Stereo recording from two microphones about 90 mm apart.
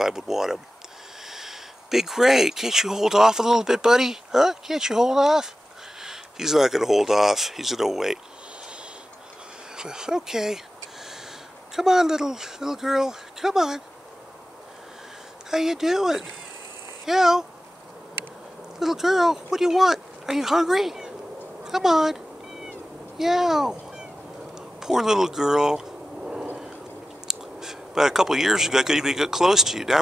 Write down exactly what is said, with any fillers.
I would want him. Big Gray, can't you hold off a little bit, buddy? Huh? Can't you hold off? He's not going to hold off. He's going to wait. Okay. Come on, little little girl. Come on. How you doing? Yo. Little girl, what do you want? Are you hungry? Come on. Yo. Poor little girl. But a couple years ago, I couldn't even get close to you. Now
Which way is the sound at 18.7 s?
5° right (ahead or behind).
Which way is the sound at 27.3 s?
5° right (ahead or behind).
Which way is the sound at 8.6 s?
10° right (ahead or behind).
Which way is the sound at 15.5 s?
5° right (ahead or behind).